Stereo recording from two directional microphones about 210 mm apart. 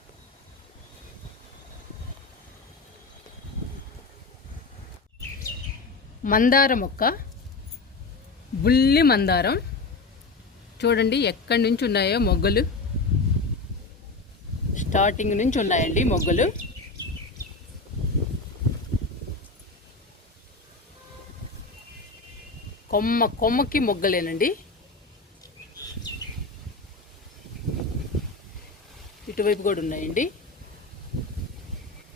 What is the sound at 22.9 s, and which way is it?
Speech, 40° left (ahead or behind).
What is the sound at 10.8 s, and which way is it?
Speech, 55° left (ahead or behind).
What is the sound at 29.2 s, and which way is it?
Speech, 45° left (ahead or behind).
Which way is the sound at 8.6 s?
50° left (ahead or behind).